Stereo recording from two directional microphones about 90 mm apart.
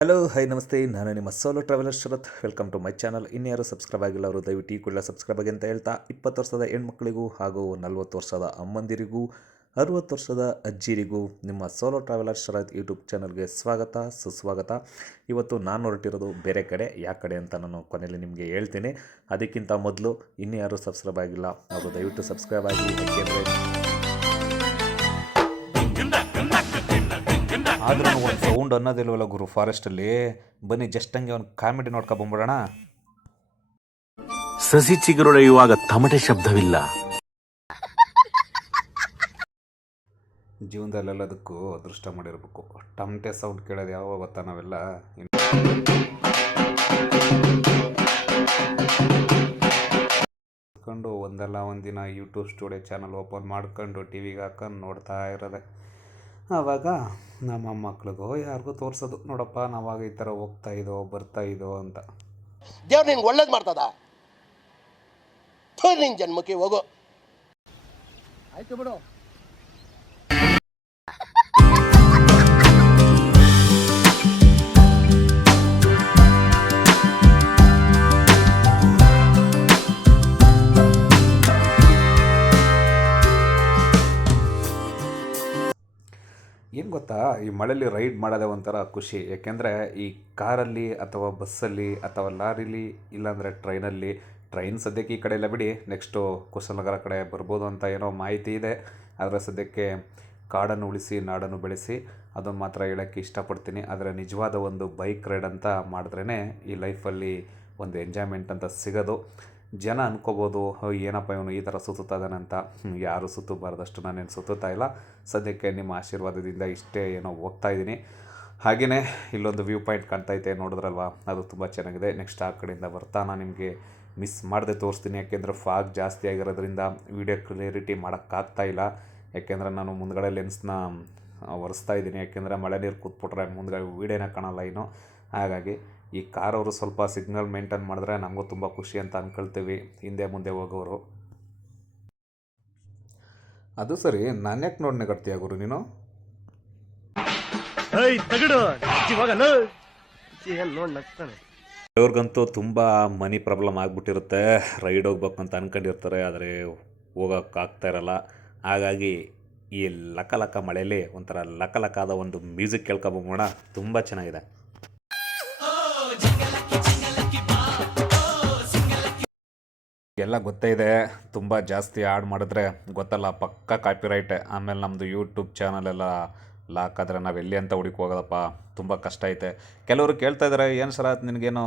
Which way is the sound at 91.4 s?
20° left (ahead or behind).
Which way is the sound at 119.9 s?
20° left (ahead or behind).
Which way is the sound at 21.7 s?
60° right (ahead or behind).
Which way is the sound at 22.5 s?
30° right (ahead or behind).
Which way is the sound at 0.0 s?
30° right (ahead or behind).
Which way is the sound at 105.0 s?
25° left (ahead or behind).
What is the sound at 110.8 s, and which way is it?
Speech, 25° left (ahead or behind).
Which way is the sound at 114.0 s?
15° left (ahead or behind).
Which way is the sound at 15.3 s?
25° right (ahead or behind).